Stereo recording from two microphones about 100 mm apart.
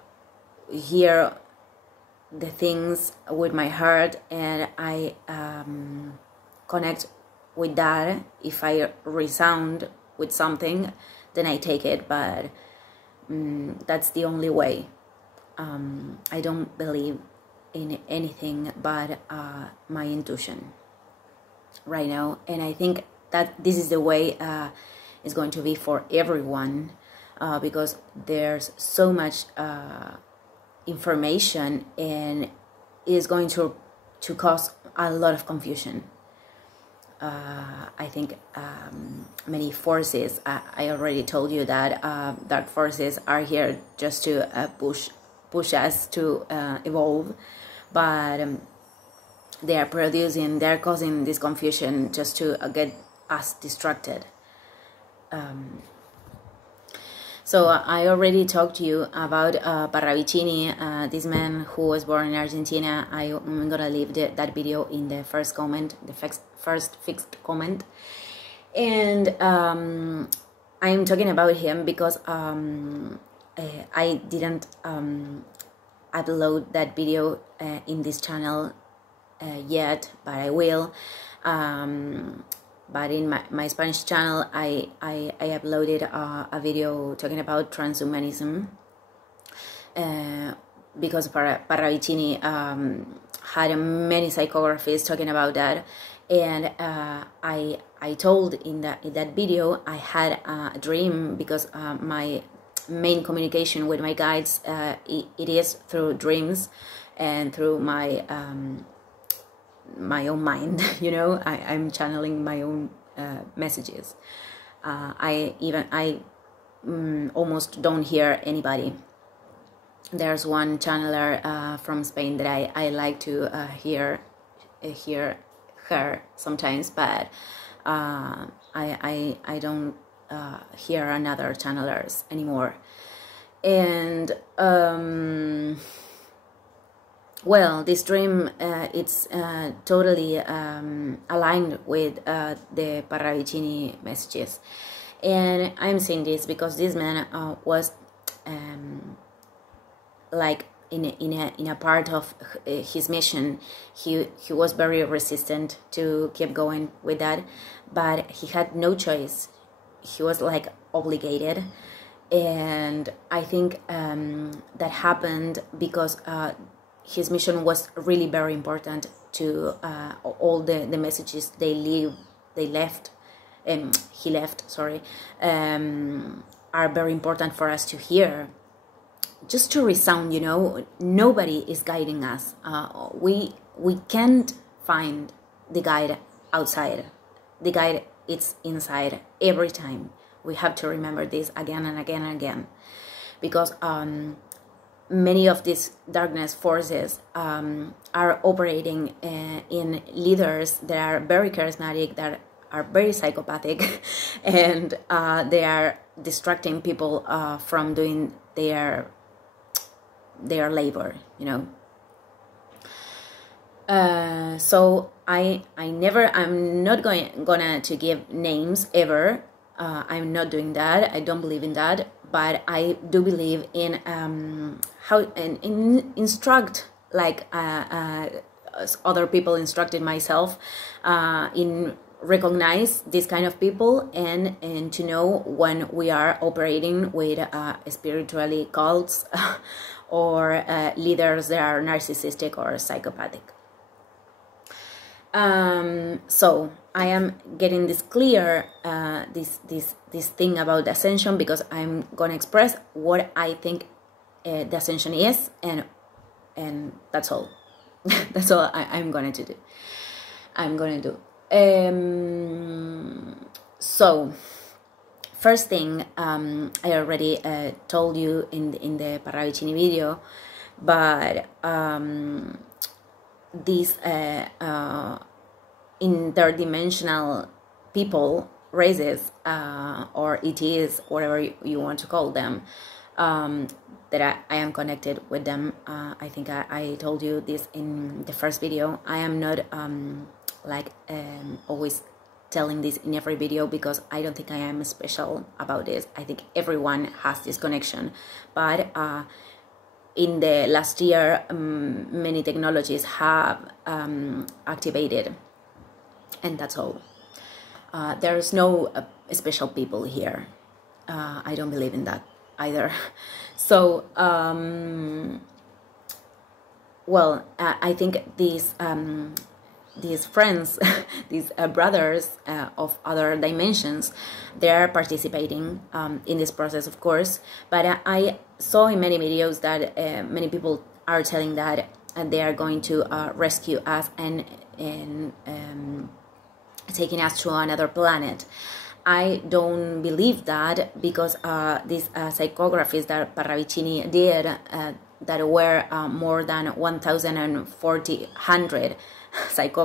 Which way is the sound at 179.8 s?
30° right (ahead or behind).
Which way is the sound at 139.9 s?
30° right (ahead or behind).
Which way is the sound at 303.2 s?
30° right (ahead or behind).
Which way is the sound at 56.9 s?
35° right (ahead or behind).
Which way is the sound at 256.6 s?
30° right (ahead or behind).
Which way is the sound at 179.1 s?
35° right (ahead or behind).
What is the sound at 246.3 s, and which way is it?
Speech, 30° right (ahead or behind).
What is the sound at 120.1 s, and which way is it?
Speech, 30° right (ahead or behind).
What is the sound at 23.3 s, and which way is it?
A woman's voice, 30° right (ahead or behind).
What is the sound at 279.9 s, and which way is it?
Speech, 35° right (ahead or behind).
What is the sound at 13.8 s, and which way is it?
Speech, 30° right (ahead or behind).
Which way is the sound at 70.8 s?
30° right (ahead or behind).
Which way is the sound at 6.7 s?
30° right (ahead or behind).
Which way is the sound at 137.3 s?
30° right (ahead or behind).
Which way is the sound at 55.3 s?
30° right (ahead or behind).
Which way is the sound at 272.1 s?
40° right (ahead or behind).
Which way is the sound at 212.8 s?
40° right (ahead or behind).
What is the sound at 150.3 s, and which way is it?
Speech, 30° right (ahead or behind).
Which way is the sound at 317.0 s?
30° right (ahead or behind).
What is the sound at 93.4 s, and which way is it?
Speech, 30° right (ahead or behind).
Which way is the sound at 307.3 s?
40° right (ahead or behind).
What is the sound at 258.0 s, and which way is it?
Speech, 35° right (ahead or behind).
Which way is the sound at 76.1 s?
30° right (ahead or behind).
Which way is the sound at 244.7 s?
35° right (ahead or behind).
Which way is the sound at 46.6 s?
30° right (ahead or behind).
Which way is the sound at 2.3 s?
30° right (ahead or behind).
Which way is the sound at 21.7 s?
30° right (ahead or behind).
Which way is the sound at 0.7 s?
30° right (ahead or behind).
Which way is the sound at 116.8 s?
35° right (ahead or behind).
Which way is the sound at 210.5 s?
30° right (ahead or behind).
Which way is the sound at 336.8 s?
35° right (ahead or behind).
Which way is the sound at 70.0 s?
35° right (ahead or behind).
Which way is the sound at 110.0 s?
25° right (ahead or behind).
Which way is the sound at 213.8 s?
40° right (ahead or behind).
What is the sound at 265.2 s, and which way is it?
Speech, 30° right (ahead or behind).